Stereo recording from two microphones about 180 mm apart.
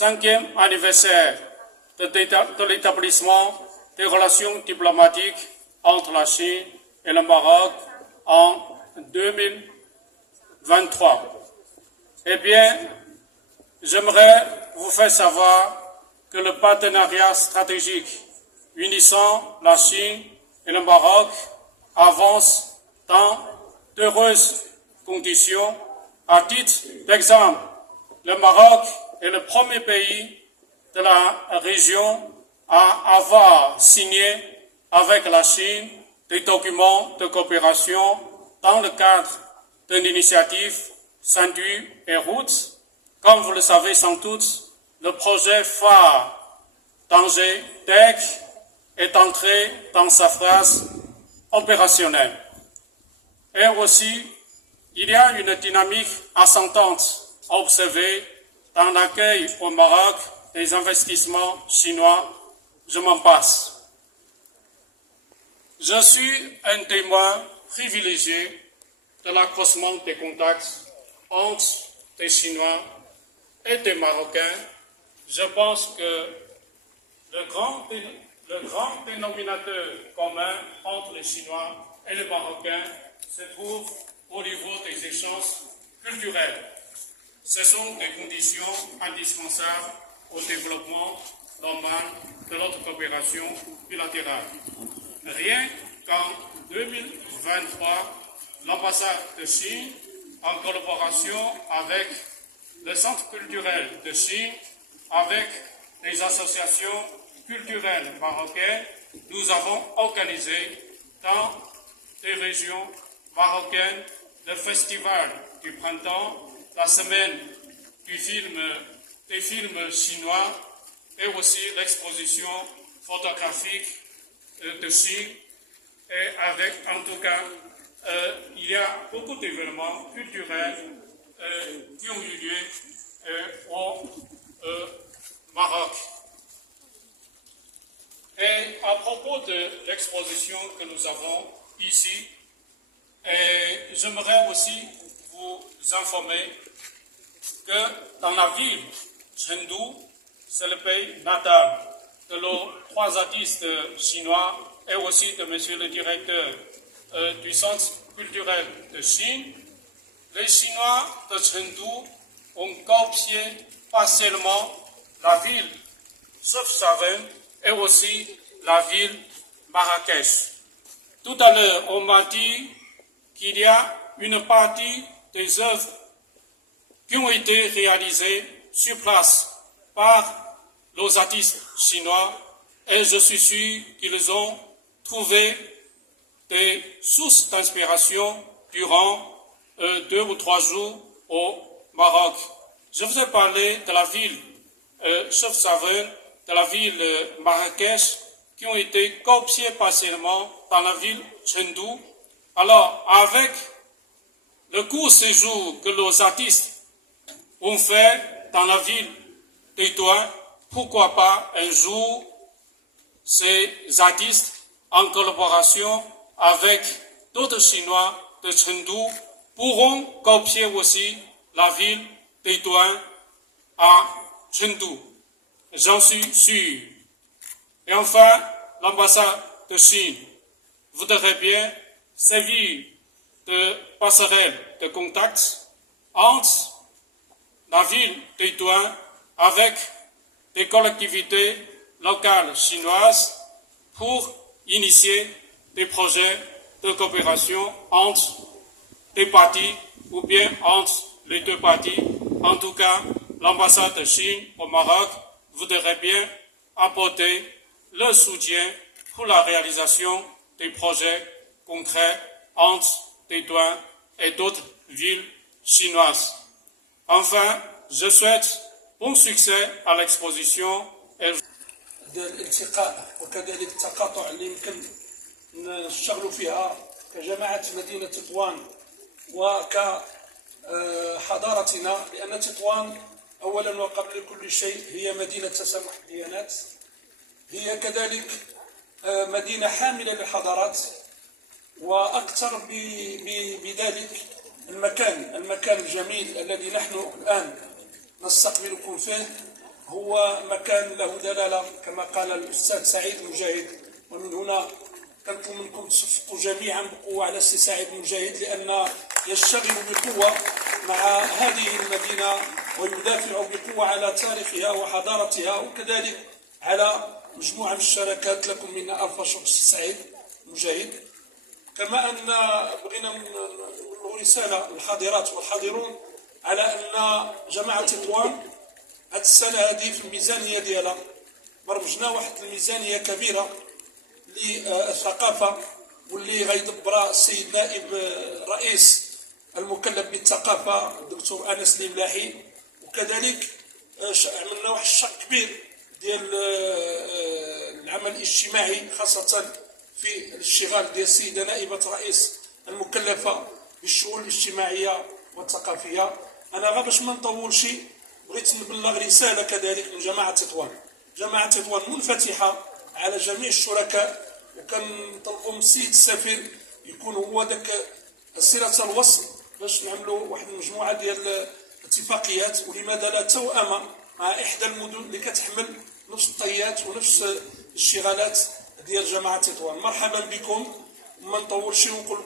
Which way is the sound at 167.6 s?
15° right (ahead or behind).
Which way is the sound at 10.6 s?
40° left (ahead or behind).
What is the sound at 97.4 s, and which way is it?
A man's voice, 60° left (ahead or behind).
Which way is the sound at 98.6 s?
45° left (ahead or behind).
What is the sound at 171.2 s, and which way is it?
A man's voice, 30° left (ahead or behind).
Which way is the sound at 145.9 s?
40° right (ahead or behind).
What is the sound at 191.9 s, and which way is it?
A man's voice, 35° left (ahead or behind).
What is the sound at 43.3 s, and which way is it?
A man's voice, 40° left (ahead or behind).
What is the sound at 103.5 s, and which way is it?
A man's voice, 45° left (ahead or behind).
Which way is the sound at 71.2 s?
60° right (ahead or behind).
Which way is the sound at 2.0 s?
40° left (ahead or behind).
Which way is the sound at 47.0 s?
35° left (ahead or behind).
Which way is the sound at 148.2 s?
30° right (ahead or behind).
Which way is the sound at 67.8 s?
50° right (ahead or behind).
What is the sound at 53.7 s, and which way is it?
A man's voice, 35° left (ahead or behind).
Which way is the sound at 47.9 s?
35° left (ahead or behind).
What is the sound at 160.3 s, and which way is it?
A man's voice, 25° right (ahead or behind).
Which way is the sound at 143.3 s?
50° right (ahead or behind).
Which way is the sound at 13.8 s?
40° left (ahead or behind).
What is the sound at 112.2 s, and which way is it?
A man's voice, 50° left (ahead or behind).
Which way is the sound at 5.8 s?
40° left (ahead or behind).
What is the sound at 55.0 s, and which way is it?
A man's voice, 35° left (ahead or behind).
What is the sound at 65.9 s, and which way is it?
A man's voice, 20° left (ahead or behind).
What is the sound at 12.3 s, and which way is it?
A man's voice, 40° left (ahead or behind).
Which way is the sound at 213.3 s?
30° left (ahead or behind).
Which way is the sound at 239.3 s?
40° left (ahead or behind).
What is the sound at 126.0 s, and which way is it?
A man's voice, 85° left.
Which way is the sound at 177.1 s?
40° left (ahead or behind).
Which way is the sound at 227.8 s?
40° left (ahead or behind).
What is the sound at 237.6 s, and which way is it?
Speech, 40° left (ahead or behind).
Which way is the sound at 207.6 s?
45° left (ahead or behind).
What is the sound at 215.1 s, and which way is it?
A man's voice, 30° left (ahead or behind).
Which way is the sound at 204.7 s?
40° left (ahead or behind).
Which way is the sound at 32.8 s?
35° left (ahead or behind).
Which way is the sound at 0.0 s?
40° left (ahead or behind).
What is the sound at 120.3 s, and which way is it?
A man's voice, 40° left (ahead or behind).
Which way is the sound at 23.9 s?
40° left (ahead or behind).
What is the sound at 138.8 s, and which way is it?
A man's voice, 45° right (ahead or behind).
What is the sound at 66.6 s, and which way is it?
Speech, centre (ahead or behind).